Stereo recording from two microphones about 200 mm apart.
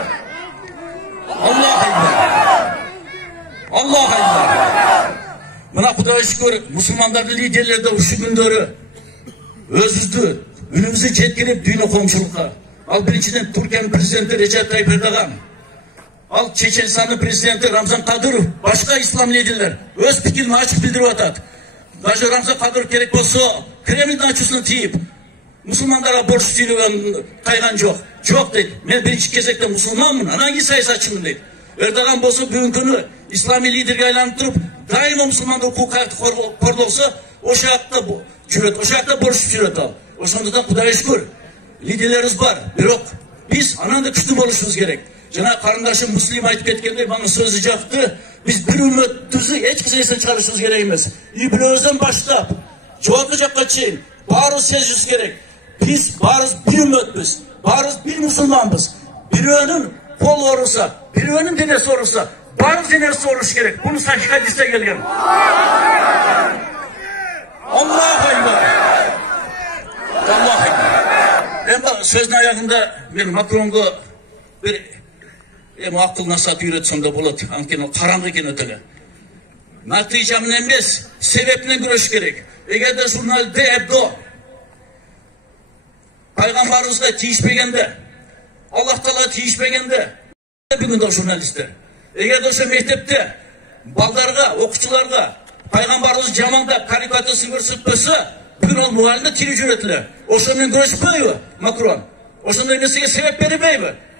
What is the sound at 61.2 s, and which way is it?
A man's voice, 65° right (ahead or behind).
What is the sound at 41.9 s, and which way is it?
A man's voice, 55° right (ahead or behind).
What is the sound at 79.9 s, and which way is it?
A man's voice, 60° right (ahead or behind).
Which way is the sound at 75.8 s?
60° right (ahead or behind).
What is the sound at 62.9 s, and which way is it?
A man's voice, centre (ahead or behind).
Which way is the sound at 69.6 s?
45° right (ahead or behind).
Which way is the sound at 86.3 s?
55° right (ahead or behind).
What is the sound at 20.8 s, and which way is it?
A man's voice, 55° right (ahead or behind).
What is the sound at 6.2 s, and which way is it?
A man's voice, 50° right (ahead or behind).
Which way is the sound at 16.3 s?
50° right (ahead or behind).